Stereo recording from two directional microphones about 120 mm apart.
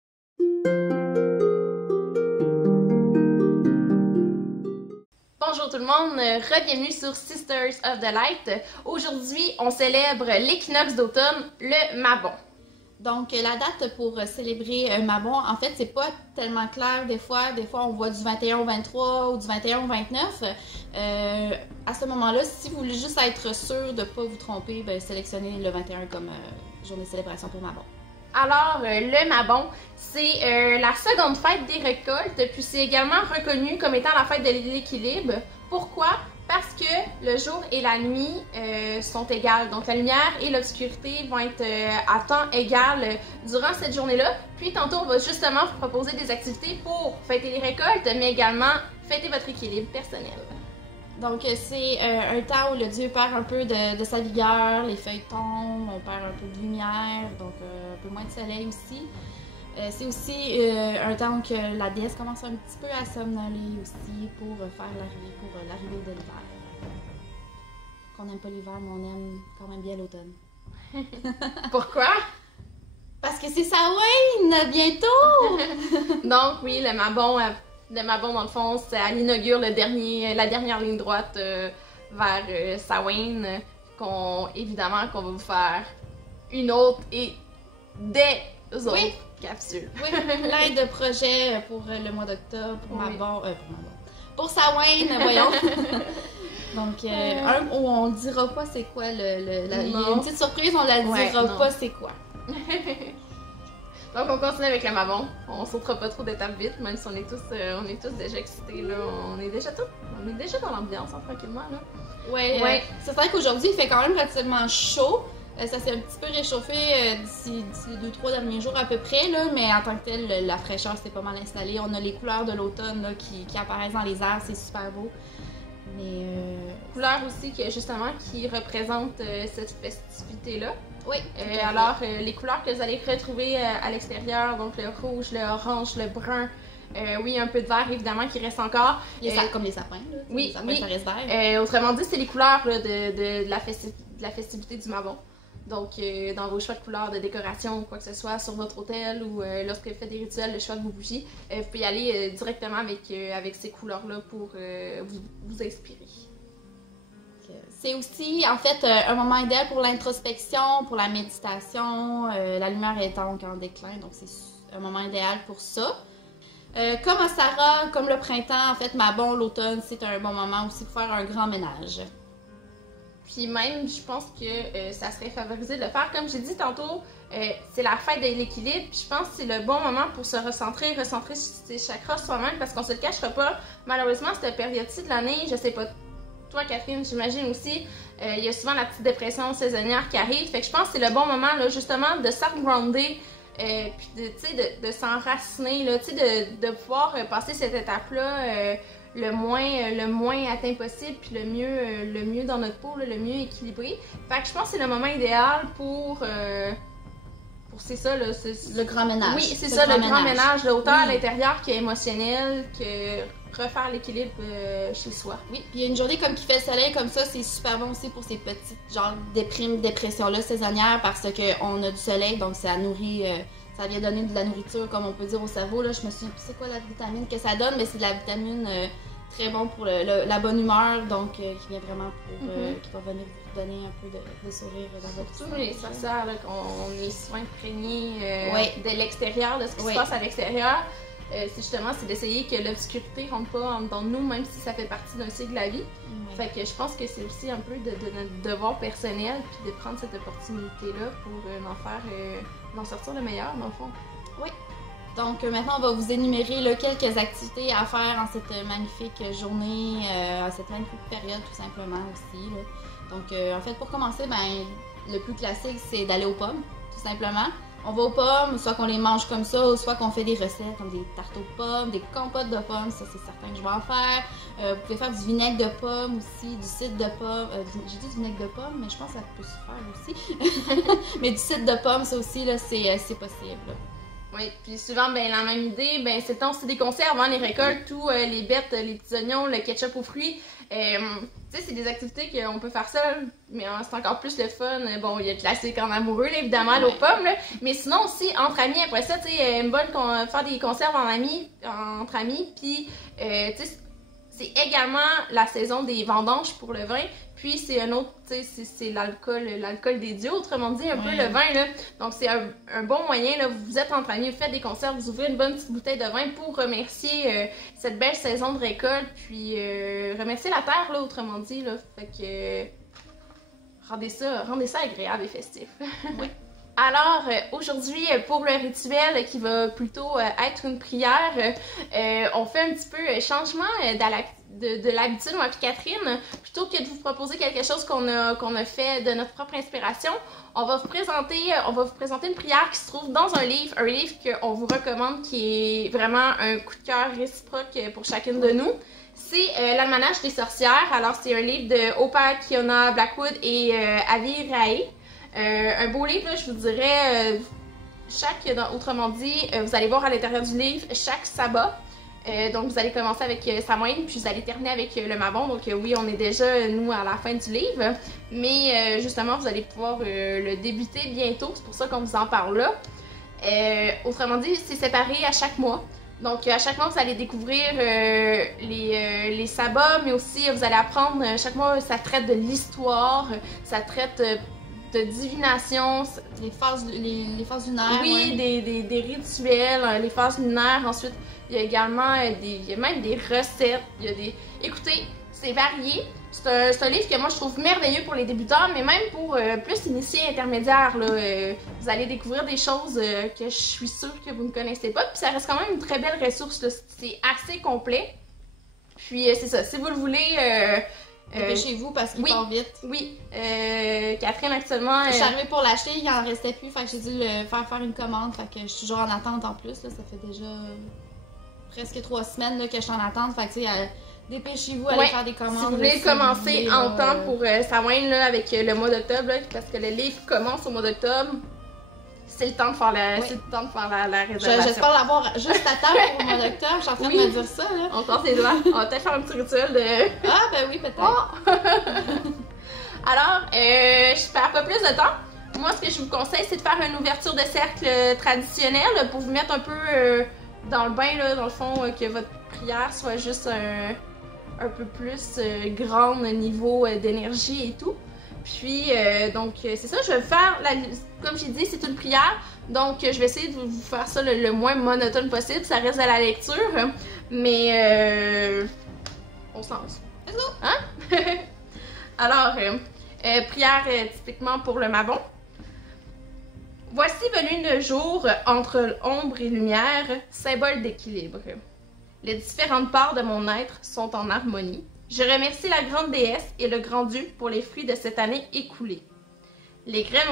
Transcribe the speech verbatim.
Bonjour tout le monde, re-bienvenue sur Sisters of the Light. Aujourd'hui, on célèbre l'équinoxe d'automne, le Mabon. Donc, la date pour célébrer un Mabon, en fait, c'est pas tellement clair des fois. Des fois, on voit du vingt et un au vingt-trois ou du vingt et un au vingt-neuf. Euh, à ce moment-là, si vous voulez juste être sûr de ne pas vous tromper, ben, sélectionnez le vingt et un comme euh, journée de célébration pour Mabon. Alors, euh, le Mabon, c'est euh, la seconde fête des récoltes, puis c'est également reconnu comme étant la fête de l'équilibre. Pourquoi? Parce que le jour et la nuit euh, sont égales. Donc, la lumière et l'obscurité vont être euh, à temps égal euh, durant cette journée-là. Puis, tantôt, on va justement vous proposer des activités pour fêter les récoltes, mais également fêter votre équilibre personnel. Donc, c'est euh, un temps où le dieu perd un peu de, de sa vigueur, les feuilles tombent, on perd un peu de lumière, donc euh, un peu moins de soleil aussi. Euh, c'est aussi euh, un temps où que la déesse commence un petit peu à somnoler aussi pour euh, faire l'arrivée pour euh, l'arrivée de l'hiver. Qu'on n'aime pas l'hiver, mais on aime quand même bien l'automne. Pourquoi? Parce que c'est Samhain bientôt! Donc oui, le Mabon, euh, le Mabon dans le fond, ça inaugure le dernier, la dernière ligne droite euh, vers euh, Samhain, qu'on évidemment qu'on va vous faire une autre et des autres. Oui. Capsule. Oui, plein de projets pour le mois d'octobre, pour oui. Mabon, euh, pour Mabon, pour Samhain, voyons. Donc, euh, euh... un où on ne dira pas c'est quoi, le, le, la, il y a une petite surprise, on la ouais, dira non. pas c'est quoi. Donc, on continue avec le Mabon. On sautera pas trop d'étapes vite, même si on est tous, euh, on est tous déjà excités, là. On est déjà tout, on est déjà dans l'ambiance, hein, tranquillement, là. Ouais, ouais. Euh, c'est vrai qu'aujourd'hui, il fait quand même relativement chaud. Ça s'est un petit peu réchauffé euh, d'ici les deux trois derniers jours à peu près, là, mais en tant que tel, la fraîcheur s'est pas mal installée. On a les couleurs de l'automne qui, qui apparaissent dans les airs, c'est super beau. Mais euh... couleurs aussi qui, justement qui représentent euh, cette festivité-là. Oui. Euh, alors, euh, les couleurs que vous allez retrouver euh, à l'extérieur, donc le rouge, le orange, le brun. Euh, oui, un peu de vert évidemment qui reste encore. Il y a euh, comme les sapins, là. Oui, les sapins, oui. Ça reste vert. Euh, autrement dit, c'est les couleurs là, de, de, de, la festi de la festivité du Mabon. Donc, euh, dans vos choix de couleurs de décoration ou quoi que ce soit sur votre hôtel ou euh, lorsque vous faites des rituels, le choix de vos bougies, euh, vous pouvez y aller euh, directement avec, euh, avec ces couleurs-là pour euh, vous, vous inspirer. C'est aussi, en fait, euh, un moment idéal pour l'introspection, pour la méditation. Euh, la lumière est donc en déclin, donc c'est un moment idéal pour ça. Euh, comme à Sarah, comme le printemps, en fait, Mabon, l'automne, c'est un bon moment aussi pour faire un grand ménage. Puis même, je pense que euh, ça serait favorisé de le faire. Comme j'ai dit tantôt, euh, c'est la fête de l'équilibre. Puis je pense que c'est le bon moment pour se recentrer, recentrer ses chakras soi-même, parce qu'on se le cachera pas. Malheureusement, cette période-ci de l'année, je sais pas, toi Catherine, j'imagine aussi, euh, il y a souvent la petite dépression saisonnière qui arrive. Fait que je pense que c'est le bon moment, là, justement, de s'argrounder, euh, puis de, de, de s'enraciner, là, de, de pouvoir euh, passer cette étape-là. Euh, le moins, le moins atteint possible, puis le mieux, le mieux dans notre peau, là, le mieux équilibré. Fait que je pense que c'est le moment idéal pour... Euh, pour c'est ça, là, le grand ménage. Oui, c'est ça, le grand, grand ménage, ménage là, autant oui. à l'intérieur qu'émotionnel, que refaire l'équilibre euh, chez soi. Oui, puis une journée comme qui fait le soleil comme ça, c'est super bon aussi pour ces petites, genre, déprimes, dépressions-là saisonnières, parce qu'on a du soleil, donc ça nourrit... Euh, ça vient donner de la nourriture, comme on peut dire, au cerveau. Là, je me souviens plus c'est quoi la vitamine que ça donne, mais c'est de la vitamine euh, très bon pour le, le, la bonne humeur, donc euh, qui vient vraiment pour, euh, mm-hmm. qui va venir vous donner un peu de, de sourire dans votre vie. Surtout les sorcières, qu'on est souvent imprégnés euh, ouais. de l'extérieur, de ce qui ouais. se passe à l'extérieur. Euh, c'est justement c'est d'essayer que l'obscurité ne rentre pas dans nous, même si ça fait partie d'un cycle de la vie. Ouais. Fait que je pense que c'est aussi un peu de, de notre devoir personnel, puis de prendre cette opportunité-là pour euh, en faire, euh, d'en sortir le meilleur, dans le fond. Oui. Donc maintenant, on va vous énumérer là, quelques activités à faire en cette magnifique journée, euh, à cette magnifique période tout simplement aussi. Là. Donc euh, en fait, pour commencer, ben, le plus classique, c'est d'aller aux pommes, tout simplement. On va aux pommes, soit qu'on les mange comme ça, ou soit qu'on fait des recettes comme des tartes aux pommes, des compotes de pommes, ça c'est certain que je vais en faire. Euh, vous pouvez faire du vinaigre de pommes aussi, du cidre de pommes. Euh, J'ai dit du vinaigre de pommes, mais je pense que ça peut se faire aussi. Mais du cidre de pommes, ça aussi, c'est possible. Là. Oui, puis souvent, ben, la même idée, ben, c'est le temps aussi des conserves, hein, les récoltes, tout, euh, les bêtes, les petits oignons, le ketchup aux fruits. Euh, tu sais, c'est des activités qu'on peut faire seul, mais hein, c'est encore plus le fun. Bon, il y a le classique en amoureux, là, évidemment, ouais. aux pommes, là, mais sinon aussi entre amis, après ça, tu sais, une bonne faire des conserves en amis, entre amis, puis, euh, tu sais, c'est également la saison des vendanges pour le vin. Puis c'est un autre, tu sais, c'est l'alcool, l'alcool des dieux, autrement dit, un ouais. peu le vin, là. Donc c'est un, un bon moyen, là, vous êtes entre amis, vous faites des conserves, vous ouvrez une bonne petite bouteille de vin pour remercier euh, cette belle saison de récolte, puis euh, remercier la terre, là, autrement dit, là. Fait que euh, rendez ça, rendez ça agréable et festif. Oui. Alors, euh, aujourd'hui, pour le rituel qui va plutôt euh, être une prière, euh, on fait un petit peu changement euh, de, de l'habitude, moi et Catherine. Plutôt que de vous proposer quelque chose qu'on a, qu'on a fait de notre propre inspiration, on va vous présenter, on va vous présenter une prière qui se trouve dans un livre, un livre qu'on vous recommande qui est vraiment un coup de cœur réciproque pour chacune de nous. C'est euh, L'Almanach des sorcières. Alors, c'est un livre de Opa Kiona Blackwood et euh, Avi Rae. Euh, un beau livre, là, je vous dirais, euh, chaque, dans, autrement dit, euh, vous allez voir à l'intérieur du livre chaque sabbat. Euh, donc vous allez commencer avec euh, Samhain, puis vous allez terminer avec euh, le Mabon. Donc euh, oui, on est déjà, nous, à la fin du livre. Mais euh, justement, vous allez pouvoir euh, le débuter bientôt. C'est pour ça qu'on vous en parle là. Euh, autrement dit, c'est séparé à chaque mois. Donc à chaque mois, vous allez découvrir euh, les, euh, les sabbats, mais aussi vous allez apprendre, euh, chaque mois, ça traite de l'histoire, ça traite... Euh, de divination, les phases, les, les phases lunaires. Oui, ouais. des, des, des rituels, les phases lunaires. Ensuite, il y a également des, il y a même des recettes. Il y a des... Écoutez, c'est varié. C'est un, un livre que moi je trouve merveilleux pour les débutants, mais même pour euh, plus initiés intermédiaires. Là, euh, vous allez découvrir des choses euh, que je suis sûre que vous ne connaissez pas. Puis ça reste quand même une très belle ressource. C'est assez complet. Puis euh, c'est ça. Si vous le voulez. Euh, Dépêchez-vous parce qu'il oui, part vite. Oui. Euh, Catherine, actuellement... Euh... Je suis arrivée pour l'acheter, il en restait plus. Fait que j'ai dû le faire faire une commande. Fait que je suis toujours en attente en plus. Là, ça fait déjà presque trois semaines là, que je suis en attente. Fait que tu sais, euh, dépêchez-vous, allez ouais. faire des commandes. Si vous voulez là, commencer si vous voulez, en temps euh... pour euh, Samhain avec euh, le mois d'octobre, parce que le livre commence au mois d'octobre. C'est le temps de faire la, oui. le temps de faire la, la réservation. J'espère l'avoir juste à temps pour le mois d'octobre. Je suis en train oui. de me dire ça. Là. On croise les doigts. On va peut-être faire un petit rituel de... Ah, ben oui, peut-être. Oh. Alors, euh, je perds pas plus de temps. Moi, ce que je vous conseille, c'est de faire une ouverture de cercle traditionnelle pour vous mettre un peu euh, dans le bain, là, dans le fond, euh, que votre prière soit juste un, un peu plus euh, grand niveau euh, d'énergie et tout. Puis, euh, donc, c'est ça, je vais faire, la, comme j'ai dit, c'est une prière, donc je vais essayer de vous faire ça le, le moins monotone possible, ça reste à la lecture, mais euh, on se lance. Let's go! Hein? Alors, euh, euh, prière euh, typiquement pour le Mabon. Voici venu le jour entre ombre et lumière, symbole d'équilibre. Les différentes parts de mon être sont en harmonie. Je remercie la grande déesse et le grand Dieu pour les fruits de cette année écoulée. Les graines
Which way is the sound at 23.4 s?
50° left (ahead or behind).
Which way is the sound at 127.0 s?
15° right (ahead or behind).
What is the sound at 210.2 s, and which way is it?
A woman's voice, 20° right (ahead or behind).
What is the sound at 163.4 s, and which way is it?
A woman's voice, 45° left (ahead or behind).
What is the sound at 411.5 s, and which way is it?
A woman's voice, 50° left (ahead or behind).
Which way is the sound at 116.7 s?
55° left (ahead or behind).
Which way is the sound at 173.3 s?
15° right (ahead or behind).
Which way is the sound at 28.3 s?
15° right (ahead or behind).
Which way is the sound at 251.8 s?
20° right (ahead or behind).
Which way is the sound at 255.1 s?
50° left (ahead or behind).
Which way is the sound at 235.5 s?
20° right (ahead or behind).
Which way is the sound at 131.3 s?
15° right (ahead or behind).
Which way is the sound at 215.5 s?
55° left (ahead or behind).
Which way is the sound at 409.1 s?
15° right (ahead or behind).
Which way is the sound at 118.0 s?
60° left (ahead or behind).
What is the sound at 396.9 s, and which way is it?
A woman's voice, 15° right (ahead or behind).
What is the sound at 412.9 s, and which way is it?
A woman's voice, 15° right (ahead or behind).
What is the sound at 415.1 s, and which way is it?
A woman's voice, 55° left (ahead or behind).